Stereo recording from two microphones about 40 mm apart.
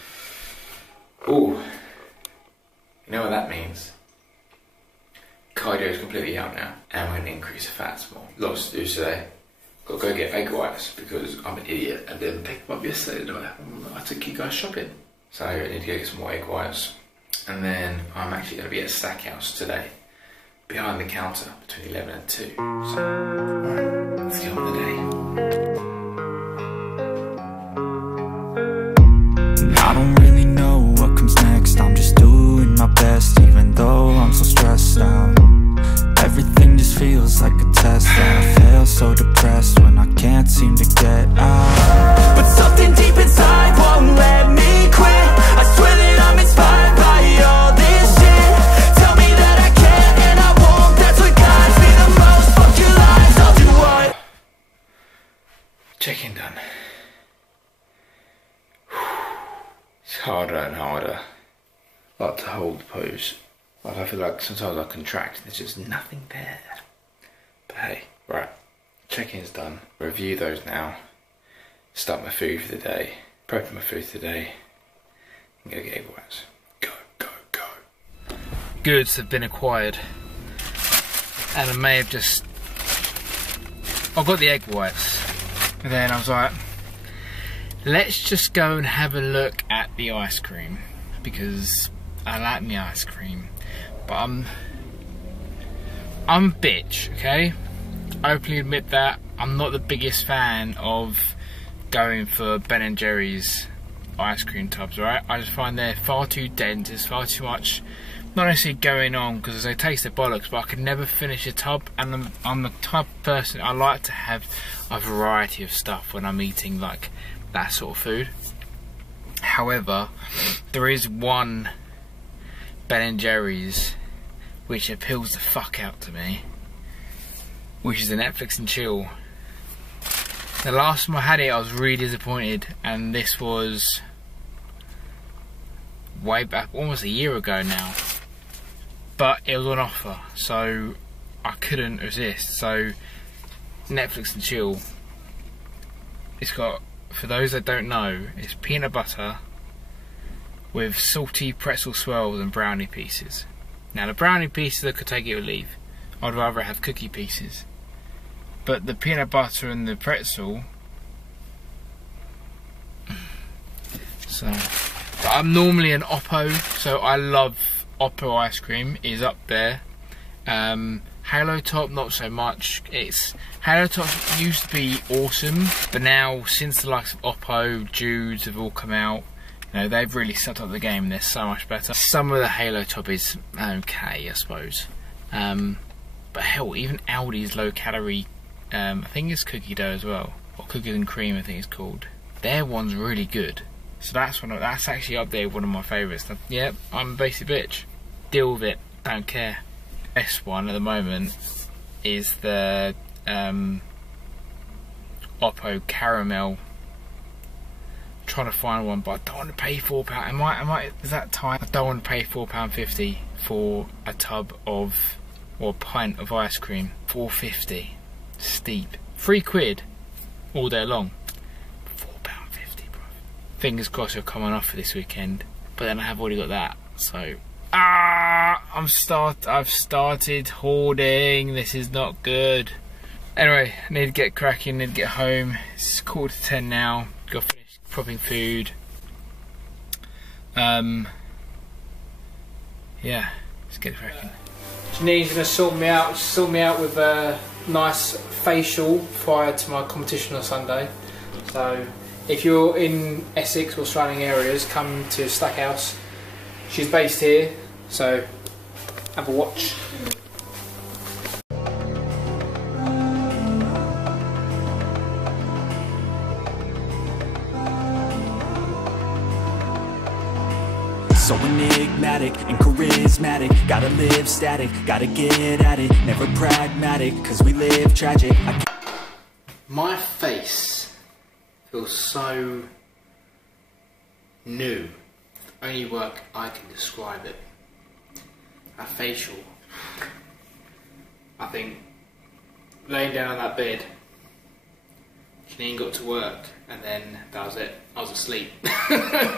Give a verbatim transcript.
Ooh, you know what that means? Cardio is completely out now, and we're going to increase the fats more. Lots to do today. Got to go get egg whites because I'm an idiot and didn't pick them up yesterday, did I? I took you guys shopping. So I need to get some more egg whites. And then I'm actually going to be at Stackhouse today, behind the counter between eleven and two. So, right, let's get on the day. I don't really know what comes next. I'm just doing my best, even though I'm so stressed out. Everything just feels like a test, and I feel so depressed when I can't seem to get out. But something deep inside won't let me quit. I swear that I'm inspired by all this shit. Tell me that I can't and I won't. That's what guides me the most. Fuck your lies, I'll do what. Check-in done. It's harder and harder. I like to hold the pose. Like I feel like sometimes I contract and there's just nothing there. But hey, right, check-in's done. Review those now. Start my food for the day. Prep my food for the day. And go get egg whites. Go, go, go. Goods have been acquired. And I may have just... I got the egg whites. And then I was like, let's just go and have a look at the ice cream. Because I like my ice cream. But I'm, I'm a bitch, okay? I openly admit that. I'm not the biggest fan of going for Ben and Jerry's ice cream tubs, right? I just find they're far too dense, there's far too much, not necessarily going on, because they taste the bollocks, but I could never finish a tub, and I'm, I'm the type of person, I like to have a variety of stuff when I'm eating like that sort of food. However, there is one Ben and Jerry's which appeals the fuck out to me, which is the Netflix and Chill. The last time I had it I was really disappointed, and this was way back, almost a year ago now, but it was on offer so I couldn't resist. So Netflix and Chill, it's got, for those that don't know, it's peanut butter with salty pretzel swirls and brownie pieces. Now the brownie pieces I could take it or leave. I'd rather have cookie pieces. But the peanut butter and the pretzel... So, but I'm normally an Oppo, so I love Oppo ice cream, is up there. Um, Halo Top, not so much. It's Halo Top used to be awesome, but now since the likes of Oppo, Jude's have all come out, you know, they've really stepped up the game and they're so much better. Some of the Halo Top is okay, I suppose. Um, but hell, even Aldi's low calorie, um, I think it's cookie dough as well, or cookies and cream I think it's called. Their one's really good. So that's one of, that's actually up there with one of my favourites. Yep, yeah, I'm a basic bitch. Deal with it, don't care. Best one at the moment is the um, Oppo caramel. Trying to find one, but I don't want to pay four pound. Am I? Am I? Is that time? I don't want to pay four pound fifty for a tub of or a pint of ice cream. Four fifty, steep. Three quid all day long. Four pound fifty, bro. Fingers crossed it'll come on off for this weekend. But then I have already got that, so ah, I'm start. I've started hoarding. This is not good. Anyway, I need to get cracking. Need to get home. It's quarter to ten now. Got to finish prepping food. Um, yeah, let's get cracking. Janine's gonna sort me out. Sort me out with a nice facial prior to my competition on Sunday. So, if you're in Essex or surrounding areas, come to Stackhouse. She's based here, so have a watch. So enigmatic and charismatic, gotta live static, gotta get at it, never pragmatic, cause we live tragic. I My face feels so new. Only work I can describe it. A facial. I think laying down on that bed, Janine got to work and then that was it. I was asleep.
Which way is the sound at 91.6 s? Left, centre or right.
Centre.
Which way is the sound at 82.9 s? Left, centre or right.
Right.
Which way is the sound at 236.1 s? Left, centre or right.
Left.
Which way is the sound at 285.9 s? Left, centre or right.
Centre.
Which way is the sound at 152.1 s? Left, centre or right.
Centre.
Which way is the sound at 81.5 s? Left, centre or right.
Centre.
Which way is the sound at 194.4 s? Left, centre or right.
Centre.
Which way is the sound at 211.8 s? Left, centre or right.
Centre.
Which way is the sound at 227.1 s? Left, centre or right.
Centre.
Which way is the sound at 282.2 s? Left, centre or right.
Centre.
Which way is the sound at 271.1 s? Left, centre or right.
Centre.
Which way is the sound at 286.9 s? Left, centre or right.
Centre.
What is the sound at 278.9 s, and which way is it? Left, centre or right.
Dishes, centre.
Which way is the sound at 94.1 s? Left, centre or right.
Centre.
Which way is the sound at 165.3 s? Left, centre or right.
Centre.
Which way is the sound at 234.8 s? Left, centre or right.
Centre.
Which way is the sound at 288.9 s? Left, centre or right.
Left.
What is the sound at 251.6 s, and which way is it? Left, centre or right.
Speech, centre.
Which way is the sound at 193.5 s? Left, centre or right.
Centre.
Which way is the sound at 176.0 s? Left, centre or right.
Centre.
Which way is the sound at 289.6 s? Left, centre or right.
Left.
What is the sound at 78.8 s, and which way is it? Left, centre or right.
Speech, centre.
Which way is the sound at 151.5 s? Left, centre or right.
Left.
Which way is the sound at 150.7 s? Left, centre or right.
Centre.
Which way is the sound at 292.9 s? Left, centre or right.
Centre.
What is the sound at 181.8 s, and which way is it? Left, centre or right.
Speech, centre.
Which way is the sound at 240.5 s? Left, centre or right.
Centre.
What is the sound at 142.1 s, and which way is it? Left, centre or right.
Speech, centre.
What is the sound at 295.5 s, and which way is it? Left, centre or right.
Speech, left.